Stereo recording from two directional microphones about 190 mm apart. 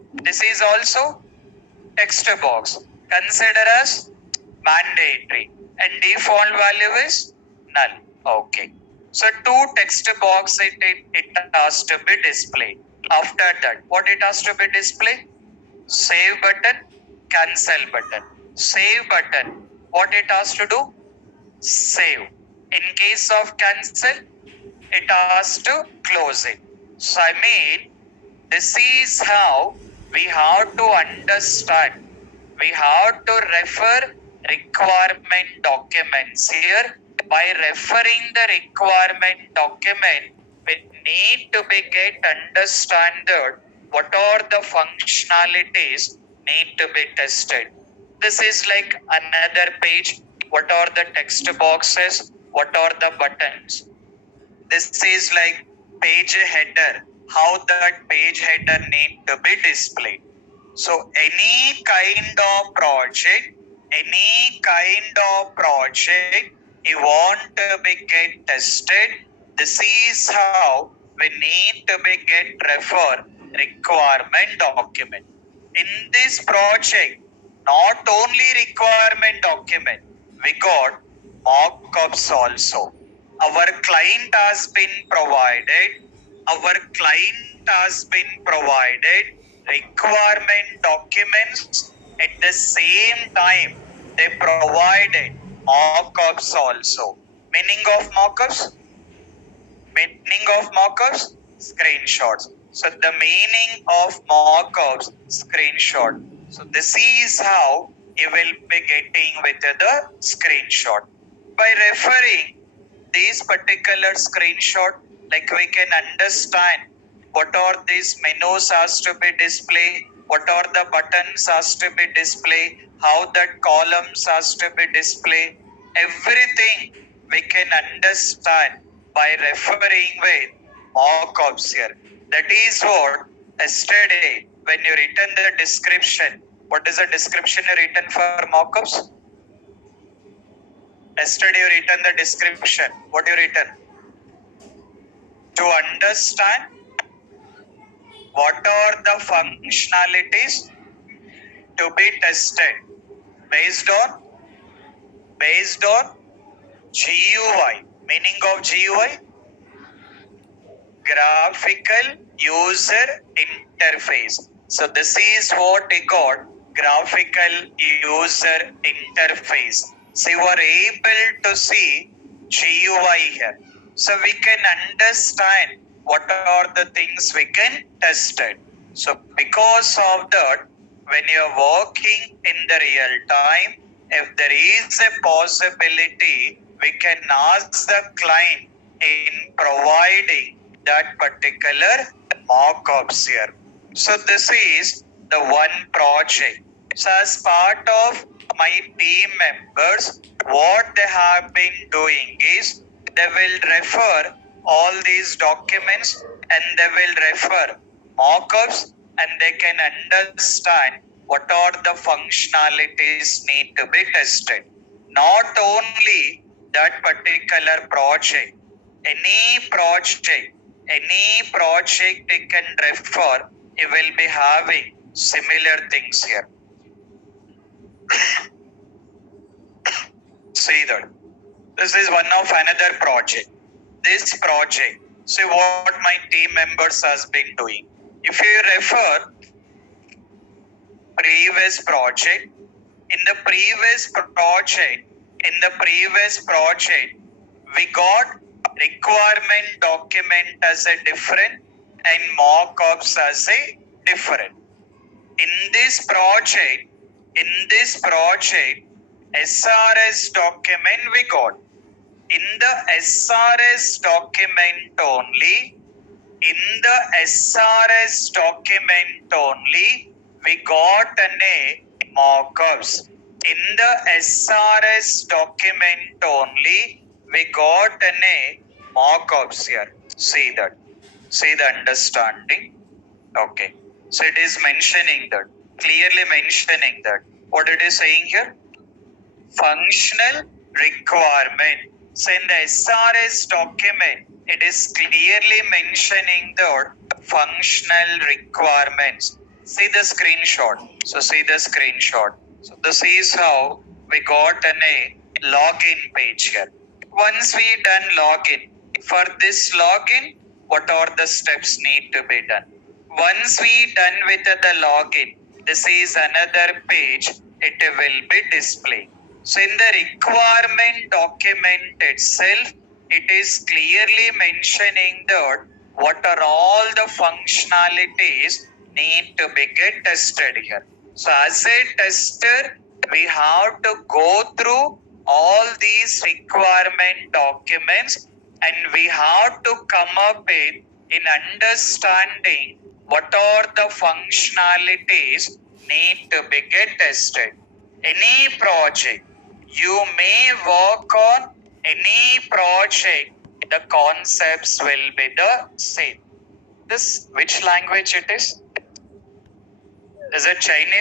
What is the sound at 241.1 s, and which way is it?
Speech, 50° left (ahead or behind).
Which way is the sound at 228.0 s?
50° left (ahead or behind).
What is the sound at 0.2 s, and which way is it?
A woman's voice, 55° left (ahead or behind).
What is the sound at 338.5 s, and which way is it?
Speech, 55° left (ahead or behind).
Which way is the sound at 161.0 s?
55° left (ahead or behind).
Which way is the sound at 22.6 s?
55° left (ahead or behind).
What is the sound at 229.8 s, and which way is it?
Cough, 55° left (ahead or behind).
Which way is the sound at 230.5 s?
55° left (ahead or behind).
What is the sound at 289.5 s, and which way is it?
Speech, 55° left (ahead or behind).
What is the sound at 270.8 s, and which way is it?
Speech, 55° left (ahead or behind).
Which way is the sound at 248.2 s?
55° left (ahead or behind).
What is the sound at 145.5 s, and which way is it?
Speech, 55° left (ahead or behind).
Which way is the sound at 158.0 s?
55° left (ahead or behind).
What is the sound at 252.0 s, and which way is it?
Speech, 50° left (ahead or behind).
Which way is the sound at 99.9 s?
55° left (ahead or behind).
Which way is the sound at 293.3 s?
55° left (ahead or behind).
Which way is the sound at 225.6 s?
55° left (ahead or behind).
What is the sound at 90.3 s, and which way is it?
A man's voice, 55° left (ahead or behind).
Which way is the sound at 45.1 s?
55° left (ahead or behind).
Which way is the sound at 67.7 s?
55° left (ahead or behind).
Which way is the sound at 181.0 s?
55° left (ahead or behind).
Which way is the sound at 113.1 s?
55° left (ahead or behind).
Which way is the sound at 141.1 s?
55° left (ahead or behind).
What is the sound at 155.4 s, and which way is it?
A man's voice, 55° left (ahead or behind).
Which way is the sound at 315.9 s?
55° left (ahead or behind).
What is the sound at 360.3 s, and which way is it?
Speech, 50° left (ahead or behind).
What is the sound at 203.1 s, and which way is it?
Speech, 55° left (ahead or behind).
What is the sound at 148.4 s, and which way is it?
A man's voice, 55° left (ahead or behind).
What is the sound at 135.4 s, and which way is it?
A man's voice, 55° left (ahead or behind).